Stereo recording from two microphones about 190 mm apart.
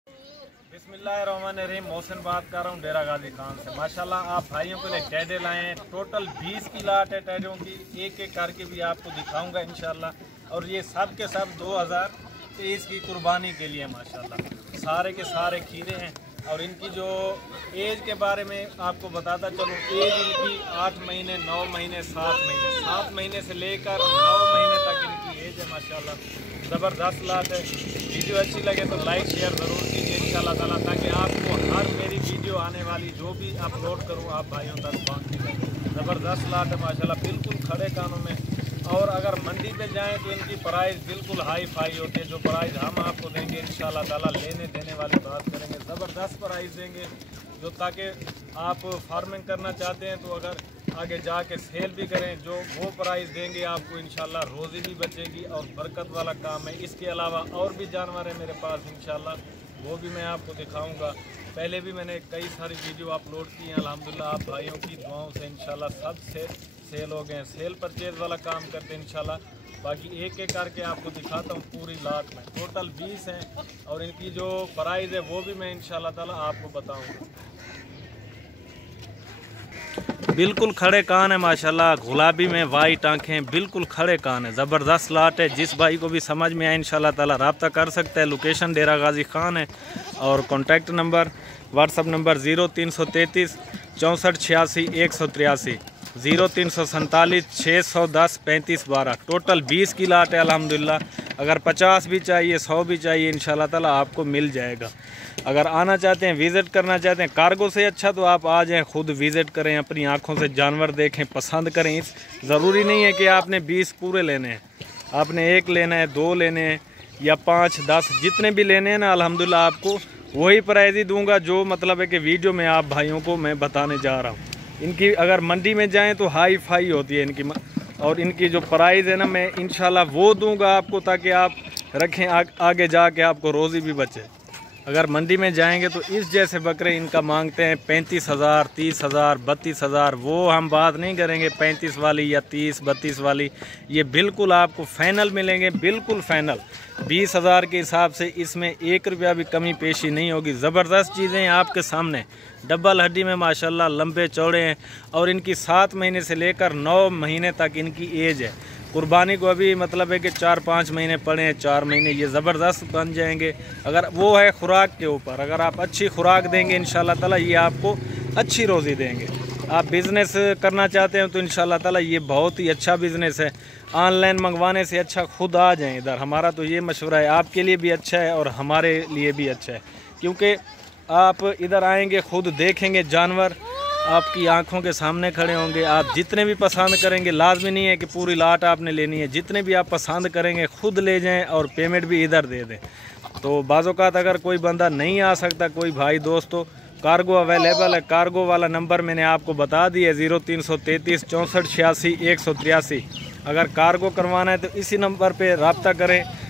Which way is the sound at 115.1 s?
5° right (ahead or behind).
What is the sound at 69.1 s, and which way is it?
Speech, centre (ahead or behind).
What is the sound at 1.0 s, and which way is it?
Speech, 5° right (ahead or behind).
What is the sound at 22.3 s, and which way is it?
Speech, 35° right (ahead or behind).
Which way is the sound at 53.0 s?
Centre (ahead or behind).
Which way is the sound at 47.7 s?
5° left (ahead or behind).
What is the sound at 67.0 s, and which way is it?
Speech, centre (ahead or behind).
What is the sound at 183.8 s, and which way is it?
Speech, centre (ahead or behind).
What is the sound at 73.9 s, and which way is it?
Speech, 5° left (ahead or behind).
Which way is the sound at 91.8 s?
Centre (ahead or behind).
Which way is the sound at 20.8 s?
Centre (ahead or behind).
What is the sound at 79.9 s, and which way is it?
Speech, 5° right (ahead or behind).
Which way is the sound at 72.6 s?
50° right (ahead or behind).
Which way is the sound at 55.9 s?
Centre (ahead or behind).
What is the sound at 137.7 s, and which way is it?
Speech, centre (ahead or behind).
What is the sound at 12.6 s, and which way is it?
Speech, 20° left (ahead or behind).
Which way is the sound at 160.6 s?
Centre (ahead or behind).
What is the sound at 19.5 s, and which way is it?
Speech, 35° right (ahead or behind).